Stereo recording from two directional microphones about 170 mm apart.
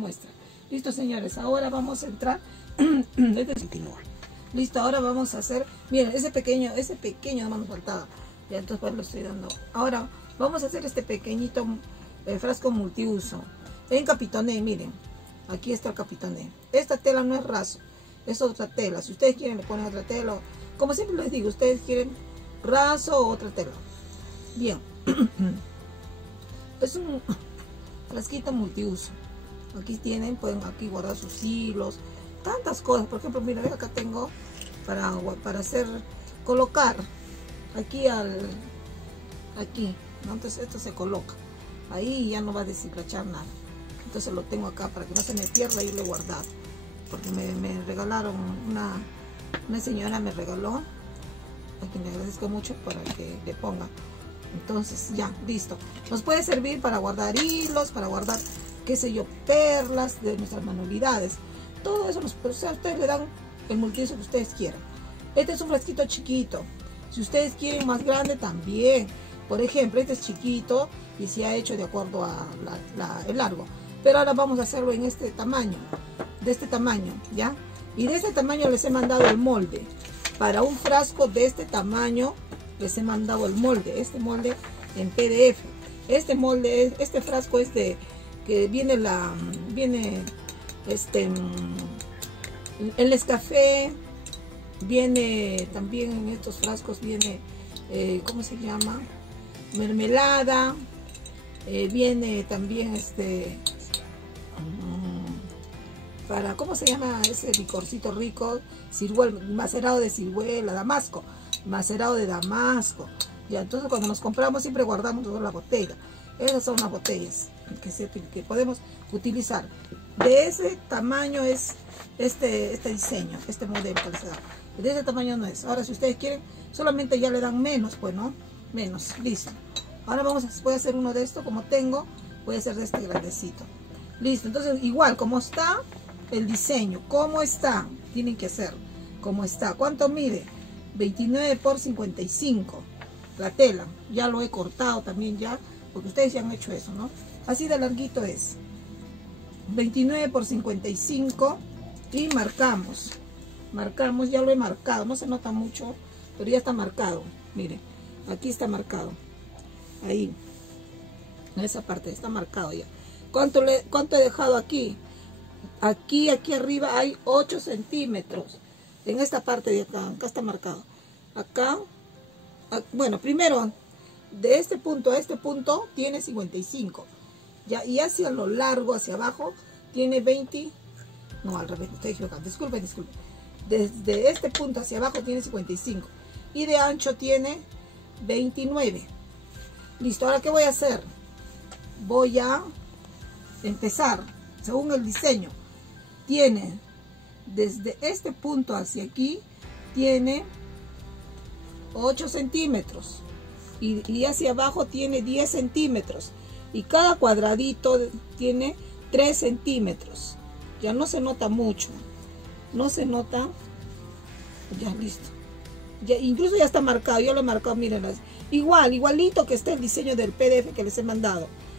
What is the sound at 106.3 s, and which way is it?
Speech, 30° right (ahead or behind).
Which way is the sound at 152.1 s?
30° right (ahead or behind).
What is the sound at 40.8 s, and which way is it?
Speech, 20° right (ahead or behind).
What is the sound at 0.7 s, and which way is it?
A woman's voice, 25° right (ahead or behind).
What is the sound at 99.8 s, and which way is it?
Speech, 35° right (ahead or behind).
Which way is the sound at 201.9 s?
25° right (ahead or behind).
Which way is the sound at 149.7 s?
25° right (ahead or behind).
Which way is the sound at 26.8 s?
25° right (ahead or behind).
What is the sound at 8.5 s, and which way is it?
A woman's voice, 10° right (ahead or behind).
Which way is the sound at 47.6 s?
20° right (ahead or behind).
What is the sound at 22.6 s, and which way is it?
Speech, 25° right (ahead or behind).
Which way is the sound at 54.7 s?
20° right (ahead or behind).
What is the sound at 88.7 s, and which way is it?
Speech, 30° right (ahead or behind).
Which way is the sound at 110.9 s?
25° right (ahead or behind).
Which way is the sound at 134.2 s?
20° right (ahead or behind).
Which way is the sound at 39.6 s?
25° right (ahead or behind).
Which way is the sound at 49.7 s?
20° right (ahead or behind).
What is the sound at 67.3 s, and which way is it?
Speech, 25° right (ahead or behind).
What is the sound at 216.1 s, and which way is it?
Speech, 40° right (ahead or behind).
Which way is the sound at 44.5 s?
25° right (ahead or behind).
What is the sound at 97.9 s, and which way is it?
Speech, 30° right (ahead or behind).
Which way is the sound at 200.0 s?
20° right (ahead or behind).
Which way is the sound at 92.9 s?
30° right (ahead or behind).